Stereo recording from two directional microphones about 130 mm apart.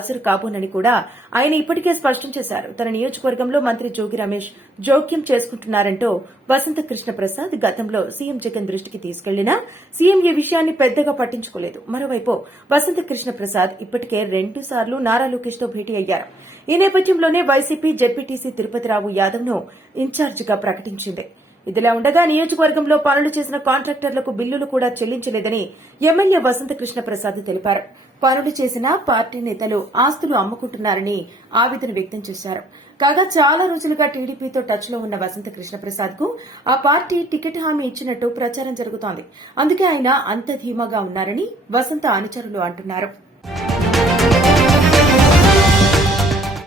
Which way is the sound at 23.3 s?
15° right (ahead or behind).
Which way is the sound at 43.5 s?
Centre (ahead or behind).